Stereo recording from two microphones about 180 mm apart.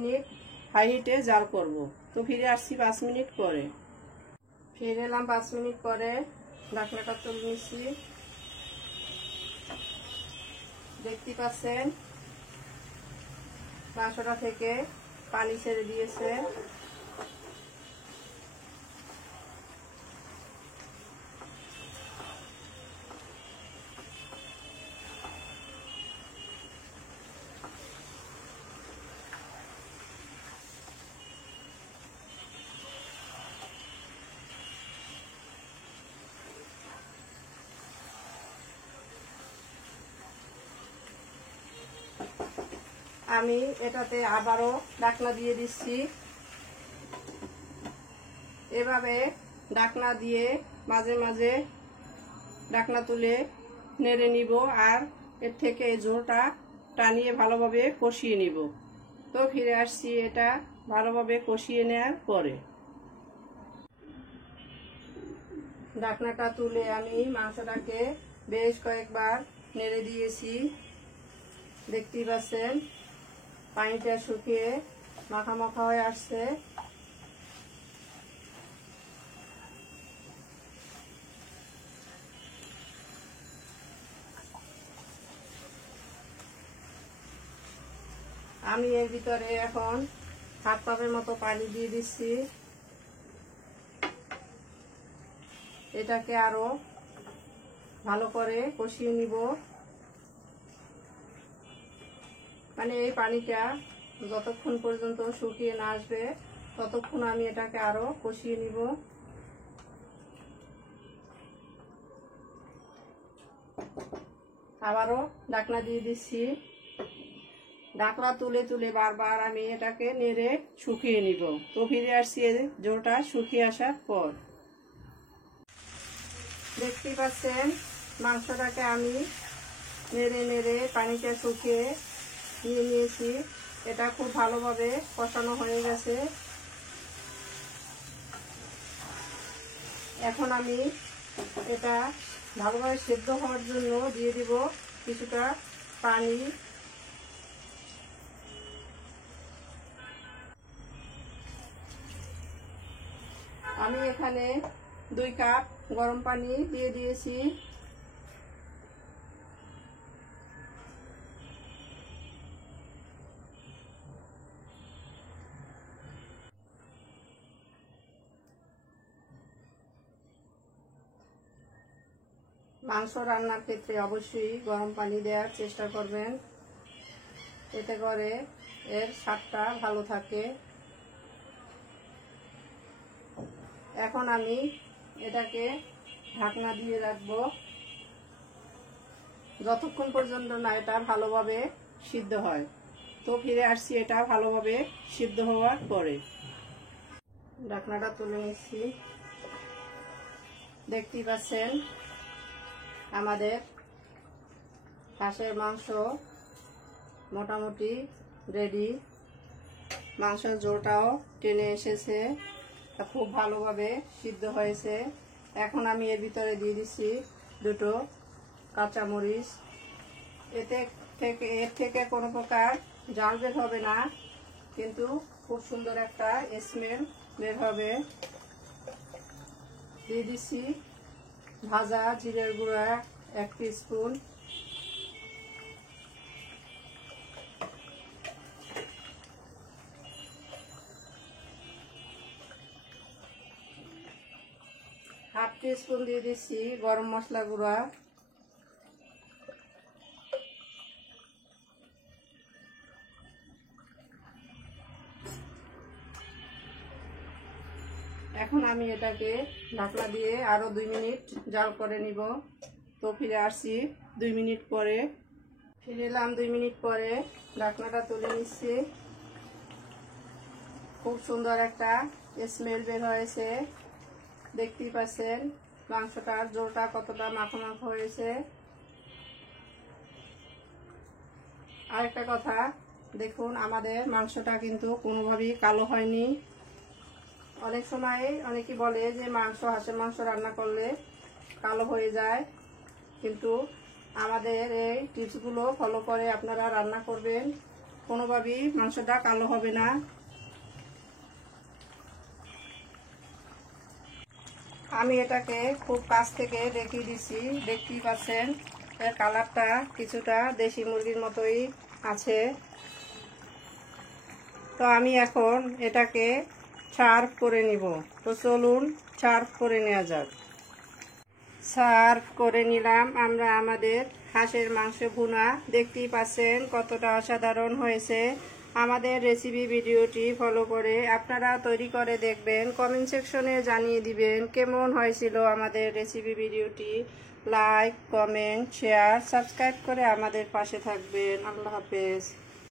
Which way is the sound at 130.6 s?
10° right (ahead or behind).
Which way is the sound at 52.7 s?
45° right (ahead or behind).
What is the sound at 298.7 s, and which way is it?
Speech, 45° right (ahead or behind).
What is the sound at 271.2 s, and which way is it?
Speech, 25° right (ahead or behind).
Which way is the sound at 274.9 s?
20° right (ahead or behind).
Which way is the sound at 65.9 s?
15° right (ahead or behind).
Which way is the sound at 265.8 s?
20° right (ahead or behind).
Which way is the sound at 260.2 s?
15° right (ahead or behind).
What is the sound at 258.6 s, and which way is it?
Speech, 45° right (ahead or behind).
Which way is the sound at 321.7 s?
Centre (ahead or behind).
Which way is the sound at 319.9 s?
Centre (ahead or behind).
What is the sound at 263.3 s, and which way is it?
Speech, 40° right (ahead or behind).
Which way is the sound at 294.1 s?
15° right (ahead or behind).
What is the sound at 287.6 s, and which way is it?
A woman's voice, 15° right (ahead or behind).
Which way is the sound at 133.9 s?
15° right (ahead or behind).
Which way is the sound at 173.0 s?
20° right (ahead or behind).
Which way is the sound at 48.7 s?
15° right (ahead or behind).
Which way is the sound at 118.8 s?
40° right (ahead or behind).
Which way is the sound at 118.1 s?
25° right (ahead or behind).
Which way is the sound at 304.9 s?
5° left (ahead or behind).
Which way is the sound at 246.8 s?
30° right (ahead or behind).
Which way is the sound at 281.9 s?
10° right (ahead or behind).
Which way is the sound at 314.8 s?
5° left (ahead or behind).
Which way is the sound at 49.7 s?
40° right (ahead or behind).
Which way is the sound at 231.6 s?
20° right (ahead or behind).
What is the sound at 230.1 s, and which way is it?
Speech, 25° right (ahead or behind).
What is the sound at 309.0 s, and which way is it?
Speech, 5° left (ahead or behind).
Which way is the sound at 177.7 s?
20° right (ahead or behind).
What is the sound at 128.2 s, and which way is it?
Speech, 10° right (ahead or behind).